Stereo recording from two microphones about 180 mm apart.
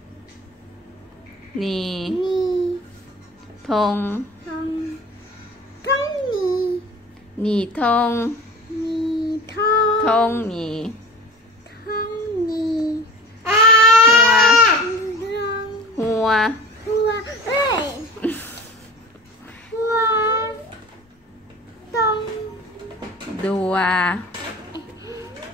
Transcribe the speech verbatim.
你你通通通你你通你通通你通你啊花花哎花东 dua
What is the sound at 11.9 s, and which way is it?
Child singing, 55° left (ahead or behind).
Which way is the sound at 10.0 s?
5° left (ahead or behind).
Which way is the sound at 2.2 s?
25° left (ahead or behind).